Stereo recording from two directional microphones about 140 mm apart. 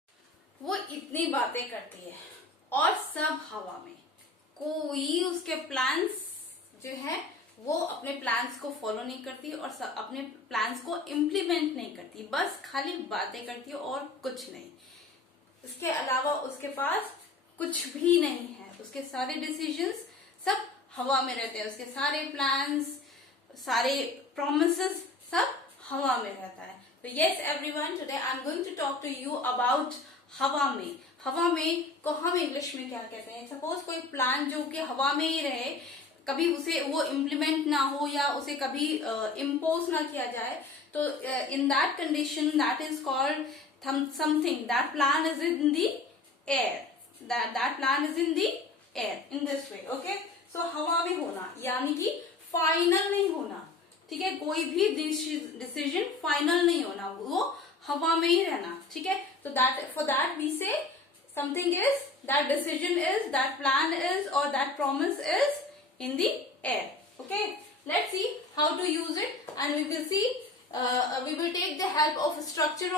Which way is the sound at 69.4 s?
25° left (ahead or behind).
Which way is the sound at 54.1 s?
Centre (ahead or behind).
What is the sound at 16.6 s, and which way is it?
A woman's voice, 15° left (ahead or behind).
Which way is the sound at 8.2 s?
Centre (ahead or behind).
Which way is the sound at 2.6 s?
10° left (ahead or behind).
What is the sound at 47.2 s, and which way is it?
A woman's voice, centre (ahead or behind).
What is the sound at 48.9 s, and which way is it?
A woman's voice, centre (ahead or behind).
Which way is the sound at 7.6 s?
20° left (ahead or behind).